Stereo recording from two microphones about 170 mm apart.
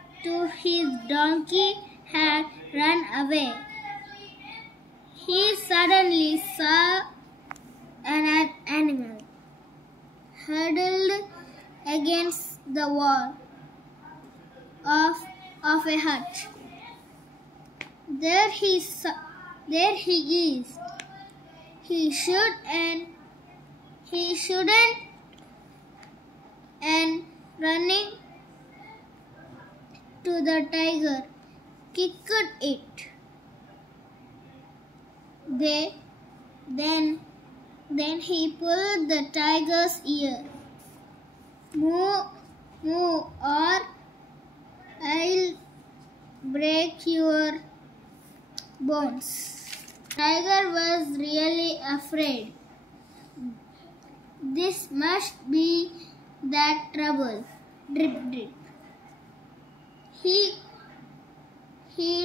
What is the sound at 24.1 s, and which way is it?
A child's voice, 5° right (ahead or behind).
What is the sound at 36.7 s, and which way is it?
A child's voice, 15° right (ahead or behind).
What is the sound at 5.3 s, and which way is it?
Child singing, 10° right (ahead or behind).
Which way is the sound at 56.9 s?
Centre (ahead or behind).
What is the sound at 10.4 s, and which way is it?
Child singing, centre (ahead or behind).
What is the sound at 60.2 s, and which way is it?
A child's voice, 5° left (ahead or behind).